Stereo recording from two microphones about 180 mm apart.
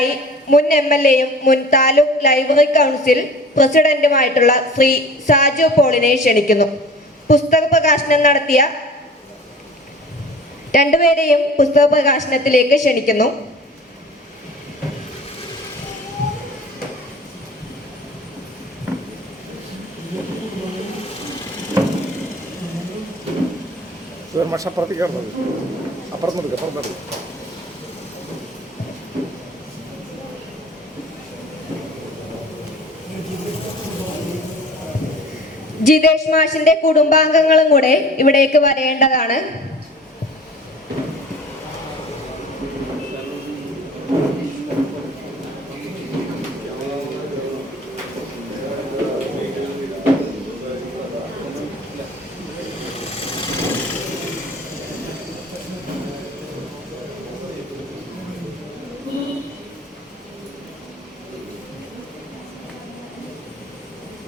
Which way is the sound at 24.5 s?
15° right (ahead or behind).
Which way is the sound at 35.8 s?
55° left (ahead or behind).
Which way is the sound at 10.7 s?
45° left (ahead or behind).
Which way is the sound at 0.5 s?
50° left (ahead or behind).